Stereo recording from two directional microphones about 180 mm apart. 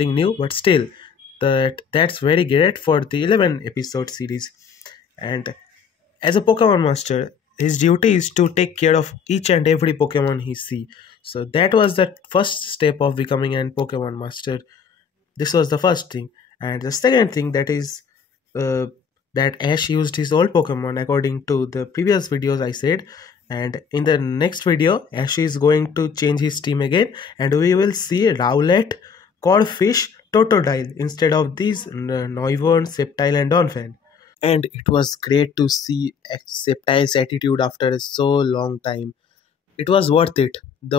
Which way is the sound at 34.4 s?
35° left (ahead or behind).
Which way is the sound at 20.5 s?
25° left (ahead or behind).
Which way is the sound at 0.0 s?
30° left (ahead or behind).